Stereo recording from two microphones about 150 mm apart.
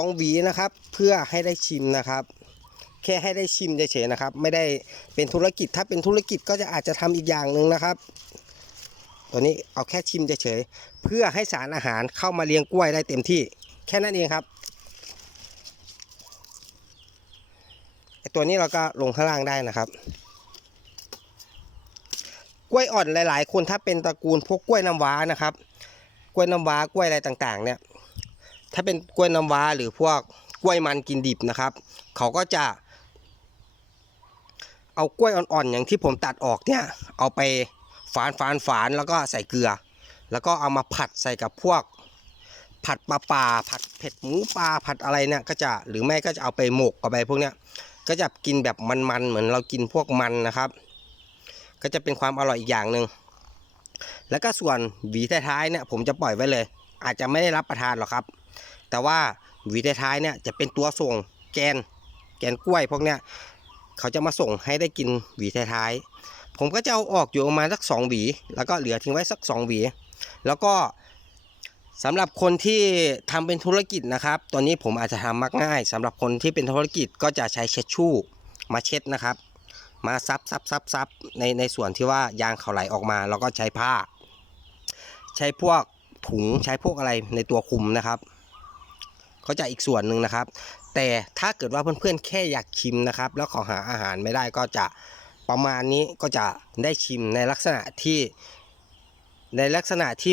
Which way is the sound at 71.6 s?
5° left (ahead or behind).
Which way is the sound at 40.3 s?
Centre (ahead or behind).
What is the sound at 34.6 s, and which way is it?
Speech, 5° left (ahead or behind).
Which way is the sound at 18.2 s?
15° left (ahead or behind).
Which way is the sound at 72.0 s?
5° left (ahead or behind).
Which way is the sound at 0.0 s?
20° left (ahead or behind).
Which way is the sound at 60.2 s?
Centre (ahead or behind).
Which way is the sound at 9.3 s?
20° left (ahead or behind).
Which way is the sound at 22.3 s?
Centre (ahead or behind).